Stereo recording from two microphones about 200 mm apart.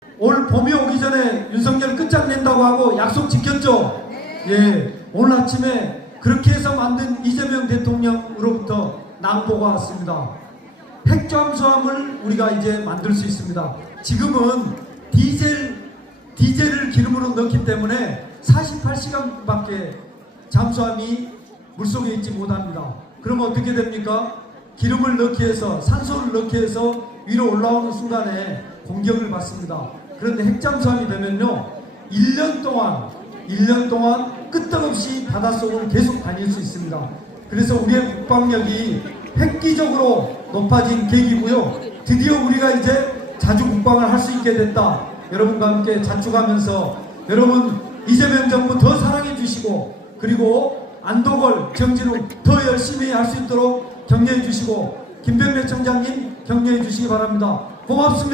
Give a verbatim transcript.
올 봄이 오기 전에 윤석열 끝장낸다고 하고 약속 지켰죠? 예, 오늘 아침에 그렇게 해서 만든 이재명 대통령으로부터 낭보가 왔습니다. 핵잠수함을 우리가 이제 만들 수 있습니다. 지금은 디젤, 디젤을 기름으로 넣기 때문에 사십팔 시간밖에 잠수함이 물속에 있지 못합니다. 그러면 어떻게 됩니까? 기름을 넣기 위해서, 산소를 넣기 위해서 위로 올라오는 순간에 공격을 받습니다. 그런데 핵잠수함이 되면요, 일 년 동안, 일 년 동안 끄떡없이 바닷속을 계속 다닐 수 있습니다. 그래서 우리의 국방력이 획기적으로 높아진 계기고요. 드디어 우리가 이제 자주 국방을 할 수 있게 됐다. 여러분과 함께 자축하면서 여러분 이재명 정부 더 사랑해 주시고, 그리고 안도걸, 정진웅 더 열심히 할 수 있도록 격려해 주시고, 김병래 청장님 격려해 주시기 바랍니다. 고맙습니다.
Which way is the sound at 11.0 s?
25° left (ahead or behind).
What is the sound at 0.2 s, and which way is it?
Speech, 20° left (ahead or behind).